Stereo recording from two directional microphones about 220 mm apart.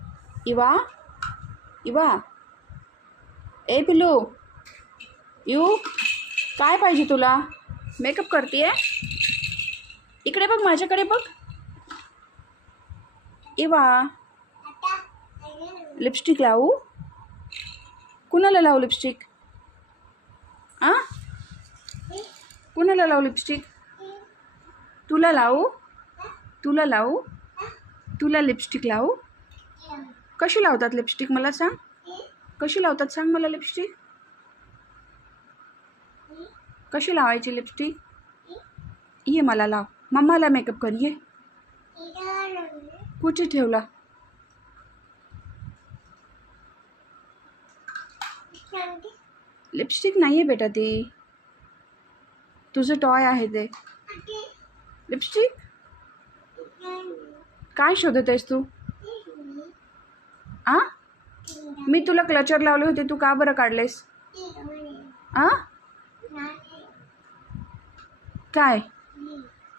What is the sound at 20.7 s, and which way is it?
Speech, 20° left (ahead or behind).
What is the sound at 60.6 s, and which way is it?
A woman's voice, 10° left (ahead or behind).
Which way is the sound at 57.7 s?
15° left (ahead or behind).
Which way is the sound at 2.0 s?
20° left (ahead or behind).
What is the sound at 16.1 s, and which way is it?
A woman's voice, 20° left (ahead or behind).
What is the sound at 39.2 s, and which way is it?
A woman's voice, 10° left (ahead or behind).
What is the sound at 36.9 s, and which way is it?
A woman's voice, 10° left (ahead or behind).